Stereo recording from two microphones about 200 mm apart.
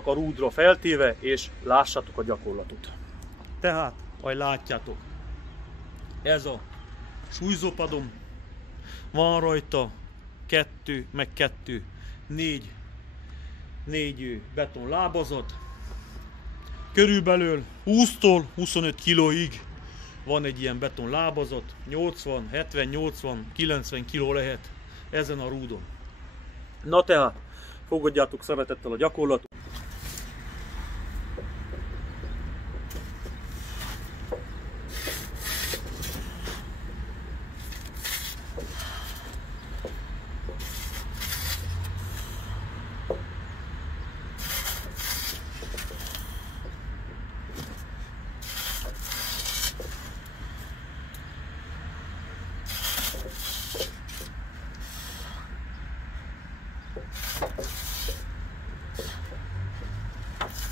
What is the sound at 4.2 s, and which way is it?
Speech, centre (ahead or behind).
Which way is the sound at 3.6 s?
15° right (ahead or behind).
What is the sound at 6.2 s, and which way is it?
A man's voice, 55° left (ahead or behind).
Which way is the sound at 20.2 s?
45° left (ahead or behind).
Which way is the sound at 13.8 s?
45° left (ahead or behind).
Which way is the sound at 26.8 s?
Centre (ahead or behind).